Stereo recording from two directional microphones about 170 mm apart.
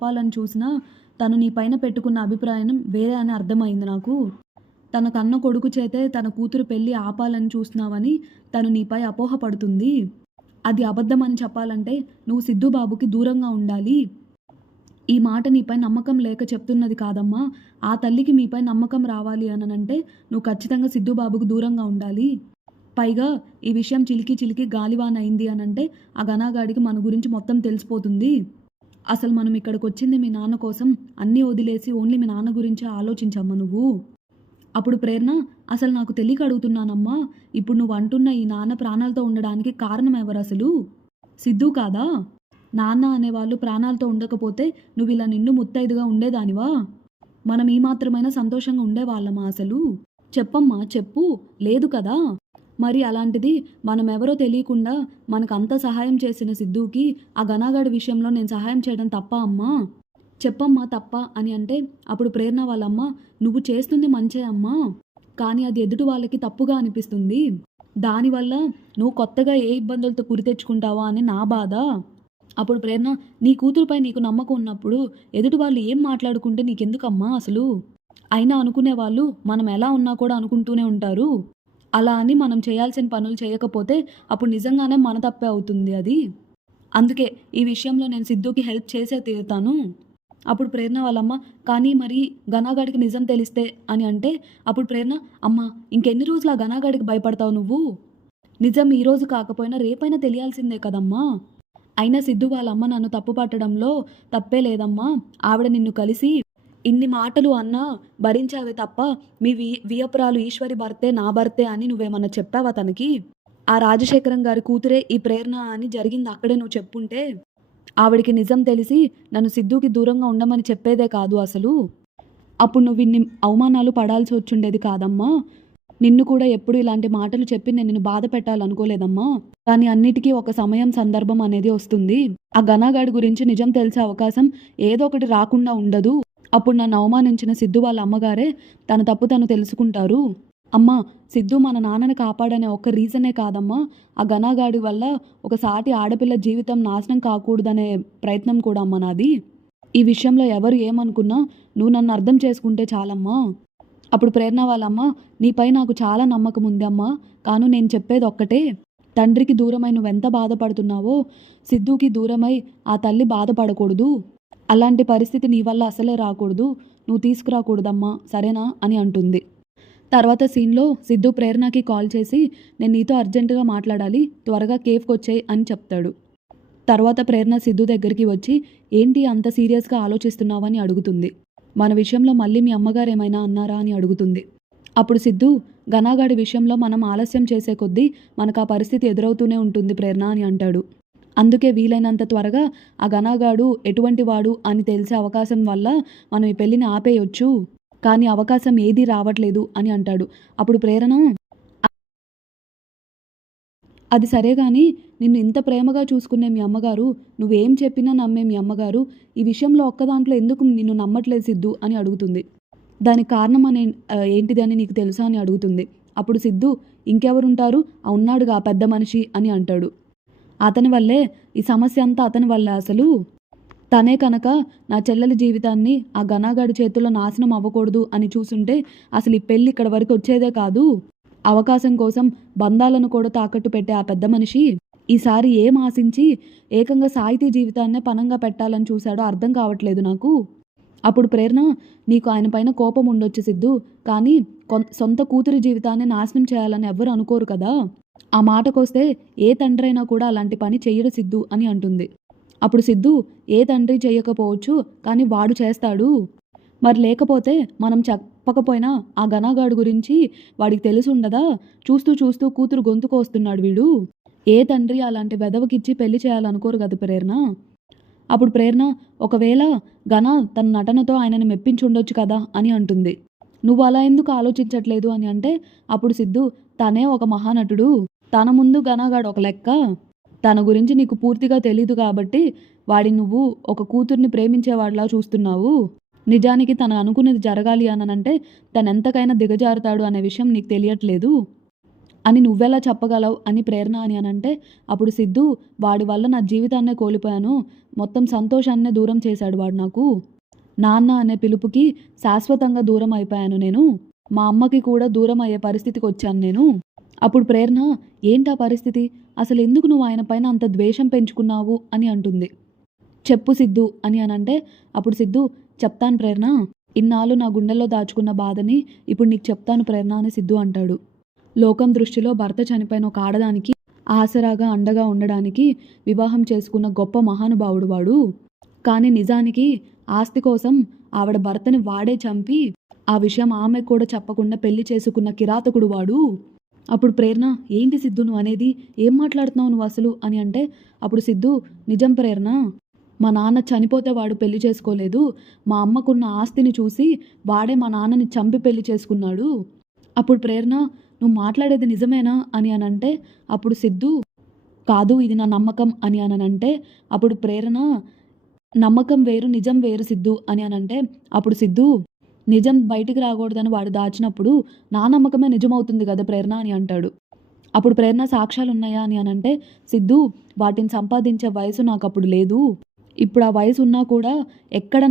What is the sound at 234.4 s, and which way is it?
Speech, 40° right (ahead or behind).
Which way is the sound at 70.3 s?
40° right (ahead or behind).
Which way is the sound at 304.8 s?
35° right (ahead or behind).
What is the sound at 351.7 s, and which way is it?
A woman's voice, 35° right (ahead or behind).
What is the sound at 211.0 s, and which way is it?
A woman's voice, 35° right (ahead or behind).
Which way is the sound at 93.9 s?
45° right (ahead or behind).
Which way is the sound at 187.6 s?
35° right (ahead or behind).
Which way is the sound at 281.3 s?
35° right (ahead or behind).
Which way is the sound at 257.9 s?
35° right (ahead or behind).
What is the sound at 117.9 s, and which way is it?
A man's voice, 50° right (ahead or behind).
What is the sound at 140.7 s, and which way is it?
A woman's voice, 45° right (ahead or behind).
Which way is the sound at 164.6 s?
45° right (ahead or behind).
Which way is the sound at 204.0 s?
40° right (ahead or behind).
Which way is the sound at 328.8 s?
40° right (ahead or behind).